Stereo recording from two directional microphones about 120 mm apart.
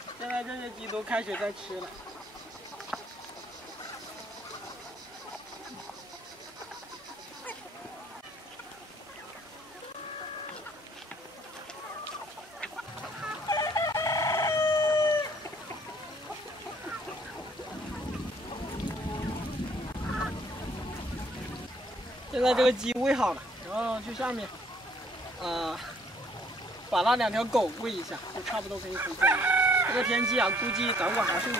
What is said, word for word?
现在这些鸡都开始在吃了。现在这个鸡喂好了，然后去下面，啊、呃，把那两条狗喂一下，就差不多可以回家了。这个天气啊，估计早晚还是。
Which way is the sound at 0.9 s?
10° right (ahead or behind).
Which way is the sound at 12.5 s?
5° left (ahead or behind).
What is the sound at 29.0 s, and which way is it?
Speech, 20° right (ahead or behind).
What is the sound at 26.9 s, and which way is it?
Speech, centre (ahead or behind).